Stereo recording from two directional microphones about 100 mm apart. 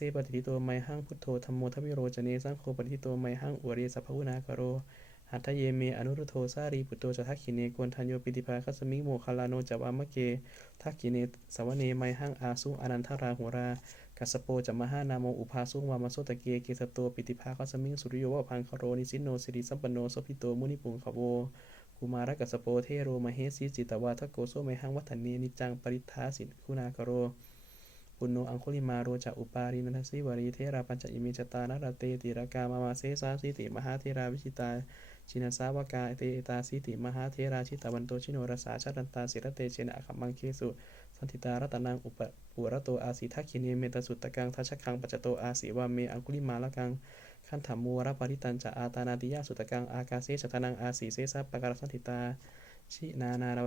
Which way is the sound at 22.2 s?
30° left (ahead or behind).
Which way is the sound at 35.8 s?
25° left (ahead or behind).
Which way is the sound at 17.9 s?
30° left (ahead or behind).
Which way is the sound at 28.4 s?
25° left (ahead or behind).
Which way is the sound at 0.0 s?
25° left (ahead or behind).